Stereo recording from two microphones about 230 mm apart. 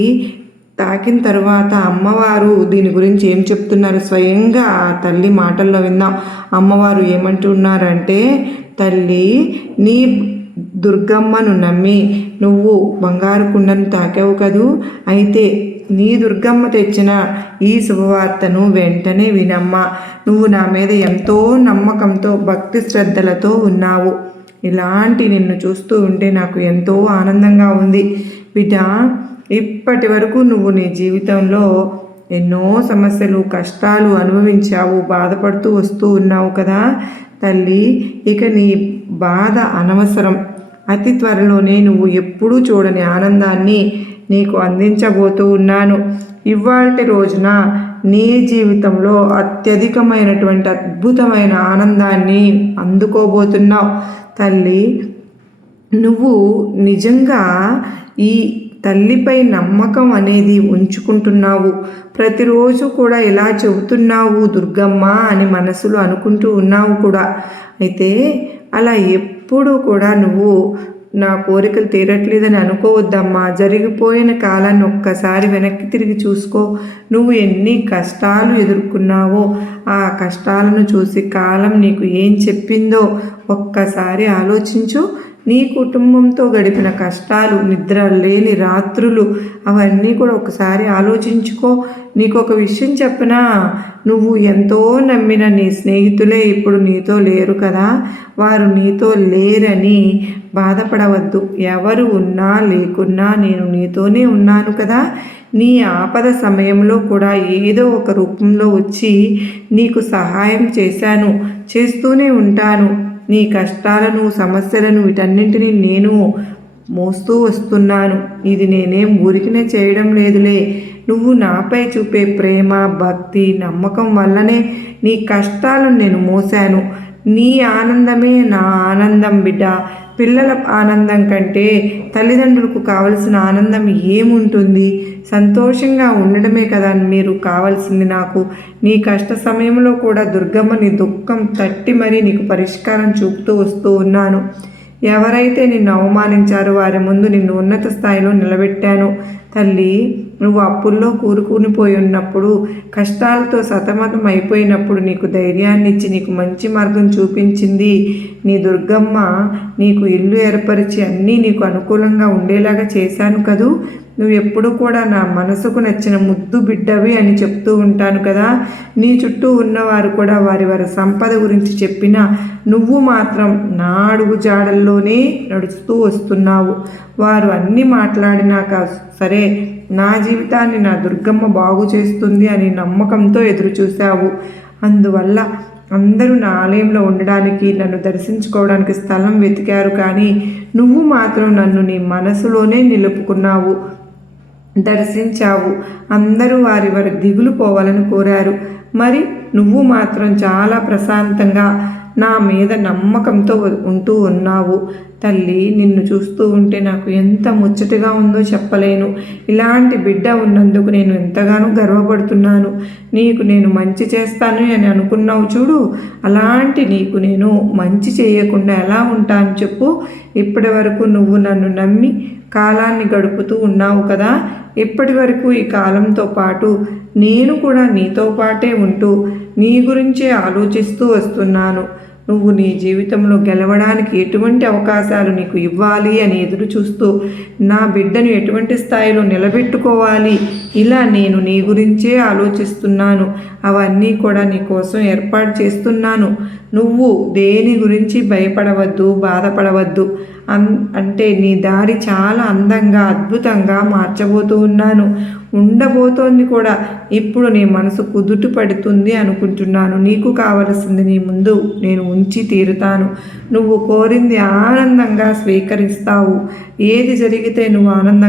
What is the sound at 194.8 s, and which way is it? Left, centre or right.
A woman's voice, centre.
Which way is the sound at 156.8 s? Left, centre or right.
Centre.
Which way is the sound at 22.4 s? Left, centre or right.
Centre.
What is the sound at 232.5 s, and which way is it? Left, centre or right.
A woman's voice, centre.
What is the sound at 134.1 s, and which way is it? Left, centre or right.
Speech, centre.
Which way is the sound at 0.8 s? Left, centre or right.
Centre.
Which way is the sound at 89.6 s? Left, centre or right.
Centre.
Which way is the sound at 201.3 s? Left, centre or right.
Centre.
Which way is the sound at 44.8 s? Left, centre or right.
Centre.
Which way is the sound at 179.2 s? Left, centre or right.
Centre.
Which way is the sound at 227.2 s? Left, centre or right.
Centre.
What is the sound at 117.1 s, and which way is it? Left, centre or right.
A man's voice, centre.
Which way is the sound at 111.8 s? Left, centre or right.
Centre.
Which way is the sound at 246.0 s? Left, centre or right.
Centre.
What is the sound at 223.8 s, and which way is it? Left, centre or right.
A woman's voice, centre.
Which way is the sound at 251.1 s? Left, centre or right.
Centre.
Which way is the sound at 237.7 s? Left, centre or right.
Centre.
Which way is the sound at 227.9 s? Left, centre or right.
Centre.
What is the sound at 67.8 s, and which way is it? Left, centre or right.
Speech, centre.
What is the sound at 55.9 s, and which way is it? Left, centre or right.
Speech, centre.